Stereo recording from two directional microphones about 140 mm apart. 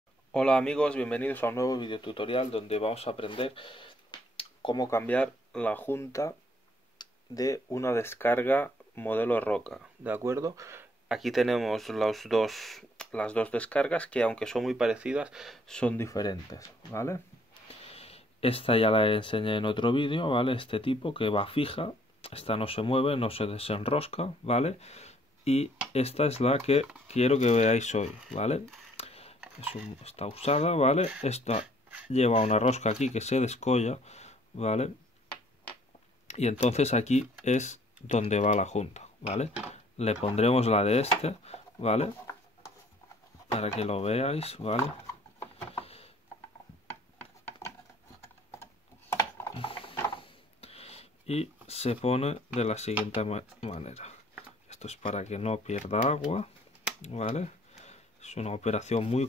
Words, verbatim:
Hola amigos, bienvenidos a un nuevo video tutorial donde vamos a aprender cómo cambiar la junta de una descarga modelo Roca, ¿de acuerdo? Aquí tenemos los dos, las dos descargas que, aunque son muy parecidas, son diferentes, ¿vale? Esta ya la enseñé en otro vídeo, ¿vale? Este tipo que va fija, esta no se mueve, no se desenrosca, ¿vale? Y esta es la que quiero que veáis hoy, ¿vale? Es un, está usada, ¿vale? Esta lleva una rosca aquí que se descolla, ¿vale? Y entonces aquí es donde va la junta, ¿vale? Le pondremos la de este, ¿vale? Para que lo veáis, ¿vale? Y se pone de la siguiente manera. Esto es para que no pierda agua, ¿vale? Es una operación muy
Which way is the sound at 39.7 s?
50° left (ahead or behind).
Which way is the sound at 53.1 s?
50° left (ahead or behind).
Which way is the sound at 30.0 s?
45° left (ahead or behind).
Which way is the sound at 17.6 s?
45° left (ahead or behind).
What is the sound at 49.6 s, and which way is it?
Mechanisms, 40° left (ahead or behind).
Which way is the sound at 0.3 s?
5° left (ahead or behind).